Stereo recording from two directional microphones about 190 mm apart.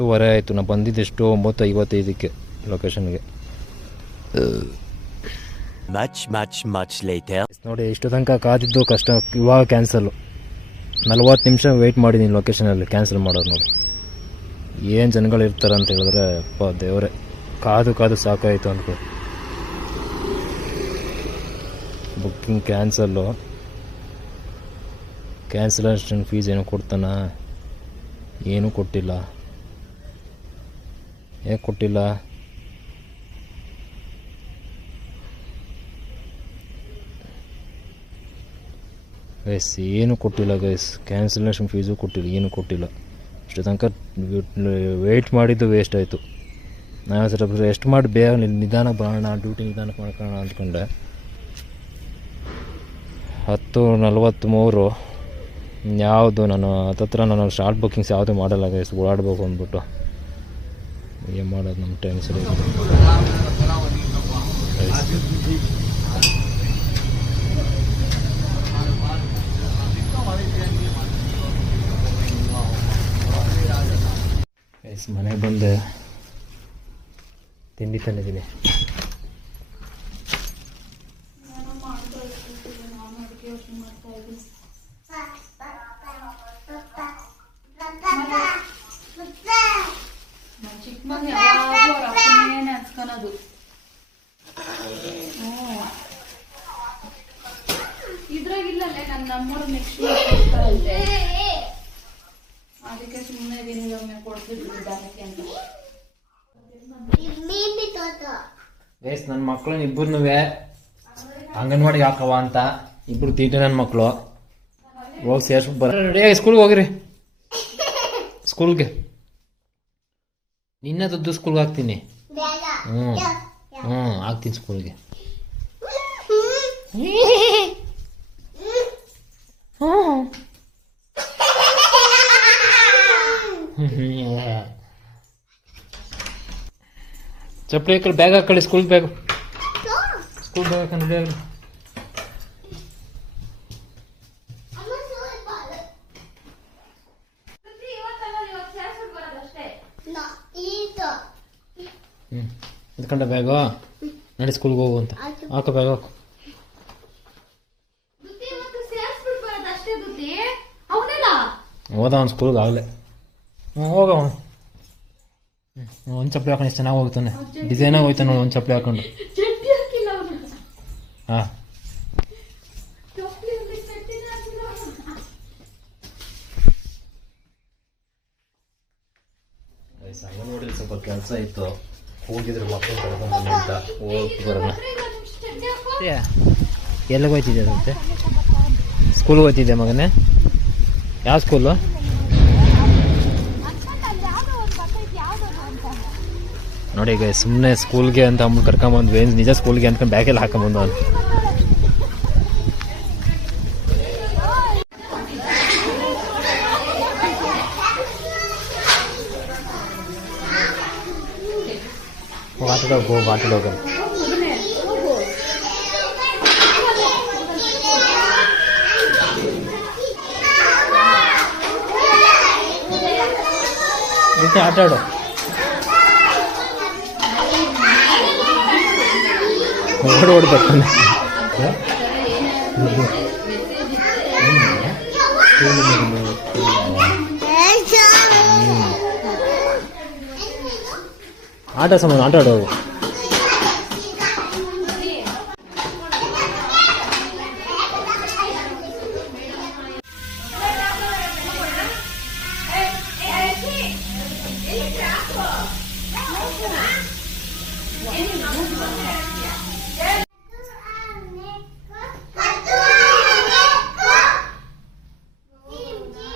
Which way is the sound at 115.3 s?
10° left (ahead or behind).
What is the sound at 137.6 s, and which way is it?
Speech, 5° left (ahead or behind).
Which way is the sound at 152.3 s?
15° left (ahead or behind).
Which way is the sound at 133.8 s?
40° right (ahead or behind).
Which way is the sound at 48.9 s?
Centre (ahead or behind).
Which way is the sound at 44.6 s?
5° left (ahead or behind).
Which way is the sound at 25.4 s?
5° left (ahead or behind).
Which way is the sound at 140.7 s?
20° right (ahead or behind).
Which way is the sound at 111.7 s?
15° right (ahead or behind).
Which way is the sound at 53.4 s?
Centre (ahead or behind).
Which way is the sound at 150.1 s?
5° left (ahead or behind).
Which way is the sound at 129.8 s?
Centre (ahead or behind).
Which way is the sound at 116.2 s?
Centre (ahead or behind).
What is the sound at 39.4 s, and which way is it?
Speech, centre (ahead or behind).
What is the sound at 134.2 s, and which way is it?
Speech, 15° right (ahead or behind).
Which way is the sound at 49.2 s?
15° right (ahead or behind).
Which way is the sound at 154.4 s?
25° left (ahead or behind).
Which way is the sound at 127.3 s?
Centre (ahead or behind).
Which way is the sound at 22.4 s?
10° left (ahead or behind).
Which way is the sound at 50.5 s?
40° right (ahead or behind).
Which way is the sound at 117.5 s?
10° left (ahead or behind).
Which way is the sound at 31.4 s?
5° left (ahead or behind).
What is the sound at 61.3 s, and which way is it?
Speech, centre (ahead or behind).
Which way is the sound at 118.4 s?
5° left (ahead or behind).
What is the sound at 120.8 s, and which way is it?
Speech, centre (ahead or behind).